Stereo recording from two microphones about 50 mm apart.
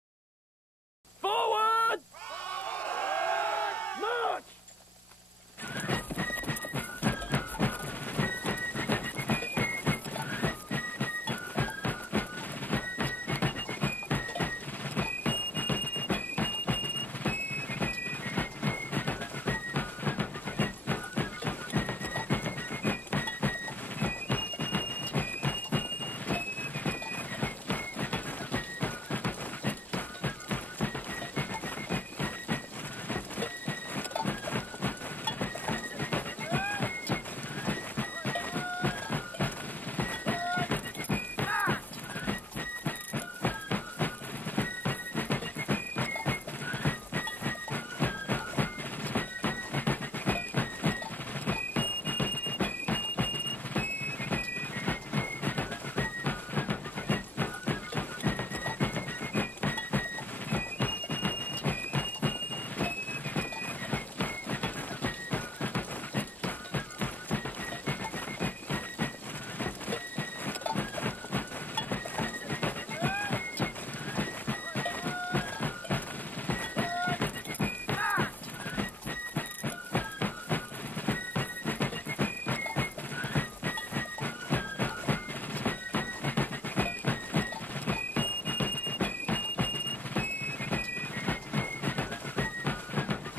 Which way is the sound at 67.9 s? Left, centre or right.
Left.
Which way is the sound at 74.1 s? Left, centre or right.
Left.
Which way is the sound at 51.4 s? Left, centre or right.
Left.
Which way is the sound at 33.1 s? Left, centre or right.
Left.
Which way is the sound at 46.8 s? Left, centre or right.
Left.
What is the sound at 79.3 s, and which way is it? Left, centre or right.
Music, left.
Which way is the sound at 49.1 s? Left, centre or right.
Left.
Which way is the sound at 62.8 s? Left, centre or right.
Left.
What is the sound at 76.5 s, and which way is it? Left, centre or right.
Music, left.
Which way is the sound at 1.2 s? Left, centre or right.
Left.